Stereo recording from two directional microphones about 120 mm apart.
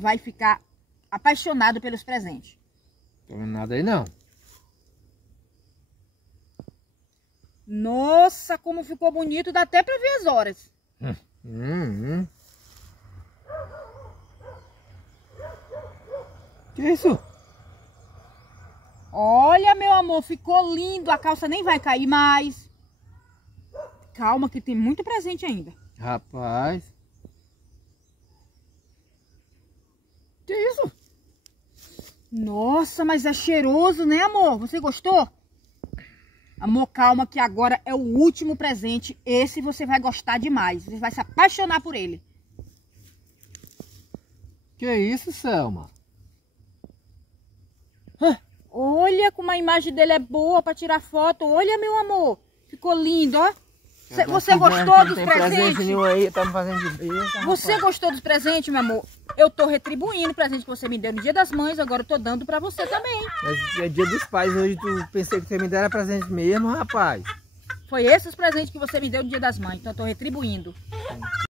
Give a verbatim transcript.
vai ficar apaixonado pelos presentes. Não tô vendo nada aí, não. Nossa, como ficou bonito, dá até pra ver as horas. Hum, hum, hum. Que é isso? Olha, meu amor, ficou lindo. A calça nem vai cair mais. Calma que tem muito presente ainda. Rapaz. Que é isso? Nossa, mas é cheiroso, né, amor? Você gostou? Amor, calma que agora é o último presente. Esse você vai gostar demais. Você vai se apaixonar por ele. Que é isso, Selma? Hã? Olha como a imagem dele é boa para tirar foto. Olha, meu amor. Ficou lindo, ó. Cê, você gostou dos presentes? Aí, tá me fazendo de besta, você gostou dos presentes, meu amor? Eu tô retribuindo o presente que você me deu no Dia das Mães, agora eu tô dando pra você também. Mas é Dia dos Pais, hoje tu pensei que você me dera presente mesmo, rapaz. Foi esses presentes que você me deu no Dia das Mães, então eu tô retribuindo. Sim.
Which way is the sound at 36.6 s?
25° left (ahead or behind).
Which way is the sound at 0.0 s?
30° left (ahead or behind).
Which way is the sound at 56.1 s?
5° left (ahead or behind).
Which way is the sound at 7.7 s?
25° left (ahead or behind).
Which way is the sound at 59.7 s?
30° left (ahead or behind).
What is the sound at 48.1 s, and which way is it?
Speech, 40° left (ahead or behind).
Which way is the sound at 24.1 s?
25° left (ahead or behind).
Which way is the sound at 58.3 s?
30° left (ahead or behind).